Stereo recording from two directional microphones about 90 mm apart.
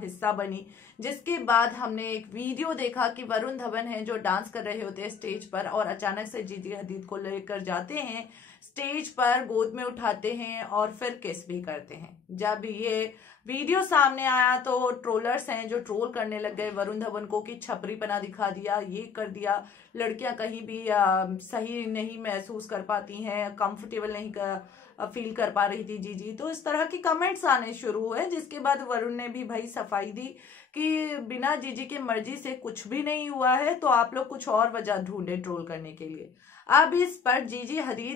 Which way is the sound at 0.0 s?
20° left (ahead or behind).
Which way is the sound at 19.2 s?
25° left (ahead or behind).